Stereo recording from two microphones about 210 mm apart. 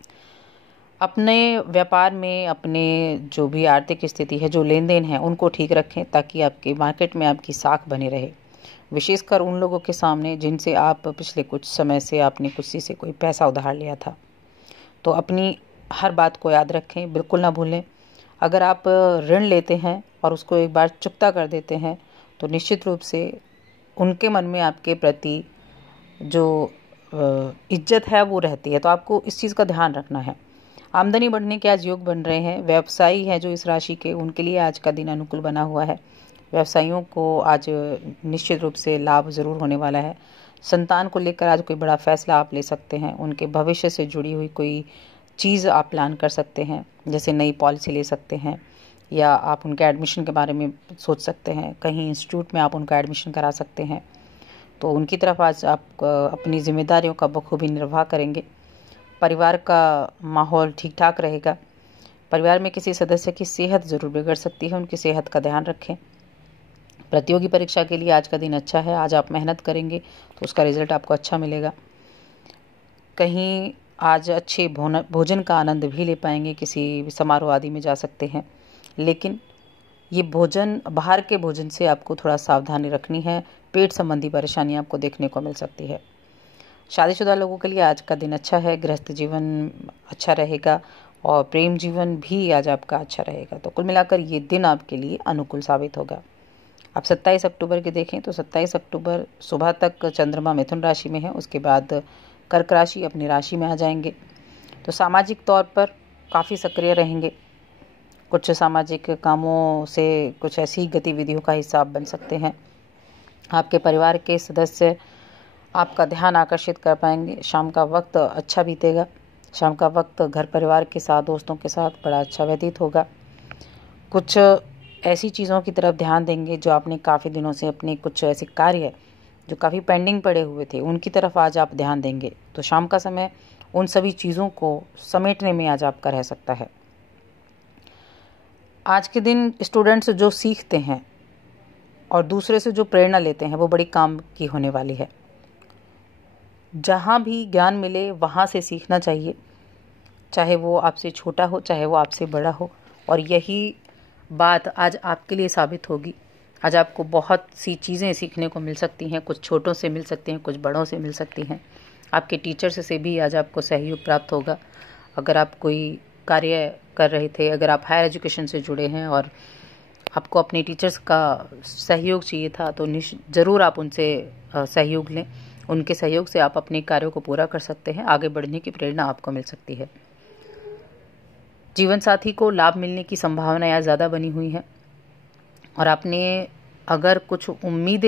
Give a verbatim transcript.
अपने व्यापार में अपने जो भी आर्थिक स्थिति है, जो लेन देन है, उनको ठीक रखें ताकि आपकी मार्केट में आपकी साख बनी रहे। विशेषकर उन लोगों के सामने जिनसे आप पिछले कुछ समय से आपने किसी से कोई पैसा उधार लिया था, तो अपनी हर बात को याद रखें, बिल्कुल ना भूलें। अगर आप ऋण लेते हैं और उसको एक बार चुकता कर देते हैं तो निश्चित रूप से उनके मन में आपके प्रति जो इज्जत है वो रहती है, तो आपको इस चीज़ का ध्यान रखना है। आमदनी बढ़ने के आज योग बन रहे हैं। व्यवसायी हैं जो इस राशि के, उनके लिए आज का दिन अनुकूल बना हुआ है। व्यवसायियों को आज निश्चित रूप से लाभ ज़रूर होने वाला है। संतान को लेकर आज कोई बड़ा फैसला आप ले सकते हैं। उनके भविष्य से जुड़ी हुई कोई चीज़ आप प्लान कर सकते हैं, जैसे नई पॉलिसी ले सकते हैं या आप उनके एडमिशन के बारे में सोच सकते हैं। कहीं इंस्टीट्यूट में आप उनका एडमिशन करा सकते हैं, तो उनकी तरफ आज आप अपनी जिम्मेदारियों का बखूबी निर्वाह करेंगे। परिवार का माहौल ठीक ठाक रहेगा। परिवार में किसी सदस्य की सेहत ज़रूर बिगड़ सकती है, उनकी सेहत का ध्यान रखें। प्रतियोगी परीक्षा के लिए आज का दिन अच्छा है। आज आप मेहनत करेंगे तो उसका रिजल्ट आपको अच्छा मिलेगा। कहीं आज अच्छे भोजन का आनंद भी ले पाएंगे, किसी समारोह आदि में जा सकते हैं, लेकिन ये भोजन, बाहर के भोजन से आपको थोड़ा सावधानी रखनी है। पेट संबंधी परेशानी आपको देखने को मिल सकती है। शादीशुदा लोगों के लिए आज का दिन अच्छा है। गृहस्थ जीवन अच्छा रहेगा और प्रेम जीवन भी आज आपका अच्छा रहेगा। तो कुल मिलाकर ये दिन आपके लिए अनुकूल साबित होगा। आप सत्ताईस अक्टूबर के देखें तो सत्ताईस अक्टूबर सुबह तक चंद्रमा मिथुन राशि में है, उसके बाद कर्क राशि अपनी राशि में आ जाएंगे। तो सामाजिक तौर पर काफ़ी सक्रिय रहेंगे। कुछ सामाजिक कामों से कुछ ऐसी गतिविधियों का हिस्सा आप बन सकते हैं। आपके परिवार के सदस्य आपका ध्यान आकर्षित कर पाएंगे। शाम का वक्त अच्छा बीतेगा। शाम का वक्त घर परिवार के साथ, दोस्तों के साथ बड़ा अच्छा व्यतीत होगा। कुछ ऐसी चीज़ों की तरफ ध्यान देंगे जो आपने काफ़ी दिनों से अपने कुछ ऐसे कार्य जो काफ़ी पेंडिंग पड़े हुए थे, उनकी तरफ आज आप ध्यान देंगे। तो शाम का समय उन सभी चीज़ों को समेटने में आज आपका रह सकता है। आज के दिन स्टूडेंट्स जो सीखते हैं और दूसरे से जो प्रेरणा लेते हैं वो बड़ी काम की होने वाली है। जहाँ भी ज्ञान मिले वहाँ से सीखना चाहिए, चाहे वो आपसे छोटा हो चाहे वो आपसे बड़ा हो। और यही बात आज आपके लिए साबित होगी। आज आपको बहुत सी चीज़ें सीखने को मिल सकती हैं। कुछ छोटों से मिल सकती हैं, कुछ बड़ों से मिल सकती हैं। आपके टीचर्स से भी आज आपको सहयोग प्राप्त होगा। अगर आप कोई कार्य कर रहे थे, अगर आप हायर एजुकेशन से जुड़े हैं और आपको अपने टीचर्स का सहयोग चाहिए था, तो ज़रूर आप उनसे सहयोग लें। उनके सहयोग से आप अपने कार्यों को पूरा कर सकते हैं। आगे बढ़ने की प्रेरणा आपको मिल सकती है। जीवन साथी को लाभ मिलने की संभावना आज ज़्यादा बनी हुई है और आपने अगर कुछ उम्मीदें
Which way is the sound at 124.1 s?
20° left (ahead or behind).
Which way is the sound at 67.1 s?
20° left (ahead or behind).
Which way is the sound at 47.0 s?
15° left (ahead or behind).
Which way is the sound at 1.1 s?
25° left (ahead or behind).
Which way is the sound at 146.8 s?
10° left (ahead or behind).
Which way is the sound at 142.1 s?
15° left (ahead or behind).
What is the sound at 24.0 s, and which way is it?
A woman's voice, 10° left (ahead or behind).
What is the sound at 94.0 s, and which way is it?
A woman's voice, 15° left (ahead or behind).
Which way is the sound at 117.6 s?
20° left (ahead or behind).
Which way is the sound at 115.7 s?
20° left (ahead or behind).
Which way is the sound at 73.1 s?
20° left (ahead or behind).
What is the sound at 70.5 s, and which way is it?
A woman's voice, 20° left (ahead or behind).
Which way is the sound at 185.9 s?
10° left (ahead or behind).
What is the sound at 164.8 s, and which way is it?
A woman's voice, 15° left (ahead or behind).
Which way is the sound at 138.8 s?
20° left (ahead or behind).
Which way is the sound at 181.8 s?
15° left (ahead or behind).